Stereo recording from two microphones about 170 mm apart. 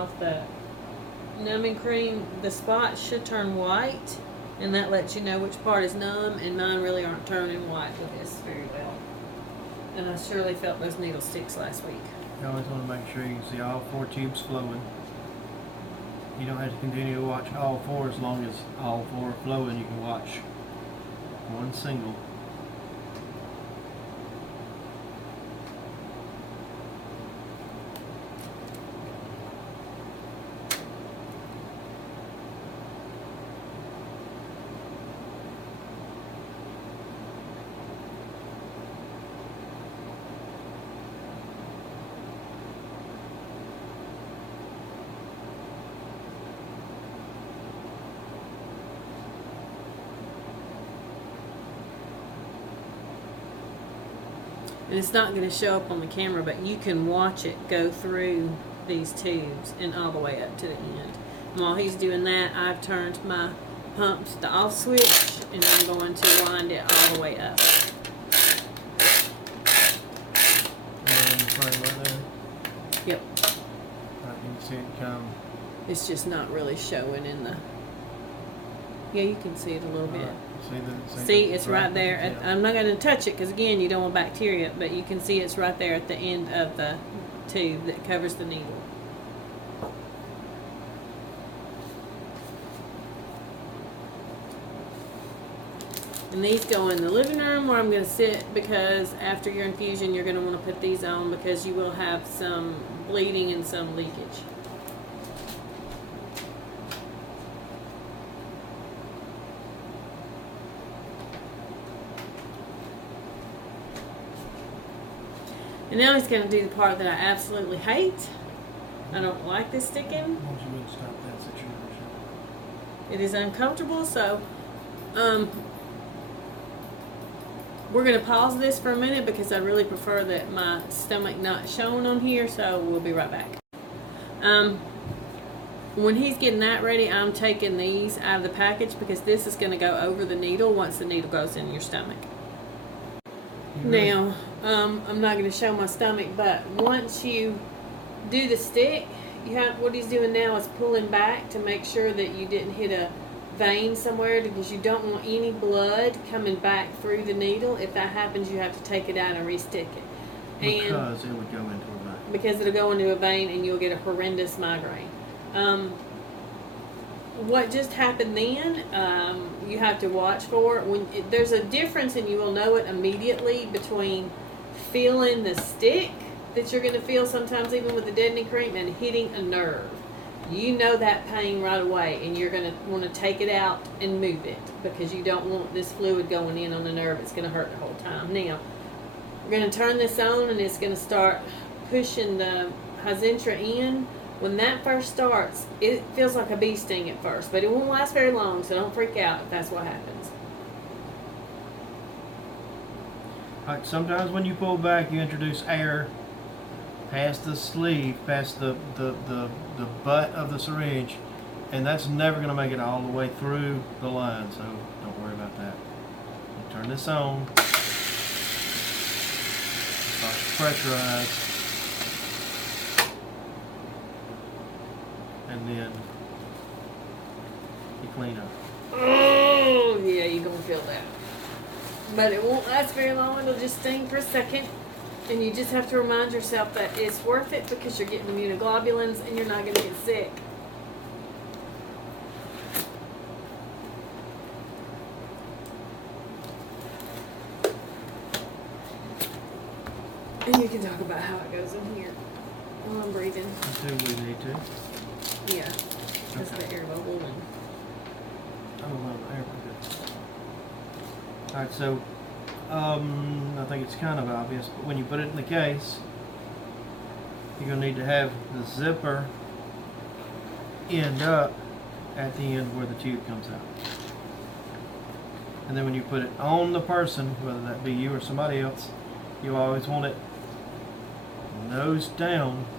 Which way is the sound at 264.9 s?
5° right (ahead or behind).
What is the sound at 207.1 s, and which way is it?
Speech, 5° right (ahead or behind).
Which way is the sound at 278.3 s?
5° right (ahead or behind).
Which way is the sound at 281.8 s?
5° right (ahead or behind).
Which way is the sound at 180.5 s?
60° right (ahead or behind).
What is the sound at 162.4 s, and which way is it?
Speech, 60° right (ahead or behind).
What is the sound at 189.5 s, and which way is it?
Speech, 60° right (ahead or behind).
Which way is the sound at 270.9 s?
Centre (ahead or behind).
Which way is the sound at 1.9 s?
90° right.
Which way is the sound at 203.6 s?
5° right (ahead or behind).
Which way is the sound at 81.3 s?
90° right.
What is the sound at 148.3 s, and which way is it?
Speech, 60° right (ahead or behind).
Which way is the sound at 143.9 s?
90° right.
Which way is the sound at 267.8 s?
5° right (ahead or behind).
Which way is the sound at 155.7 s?
65° right (ahead or behind).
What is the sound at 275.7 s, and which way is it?
Speech, centre (ahead or behind).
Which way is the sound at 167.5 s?
60° right (ahead or behind).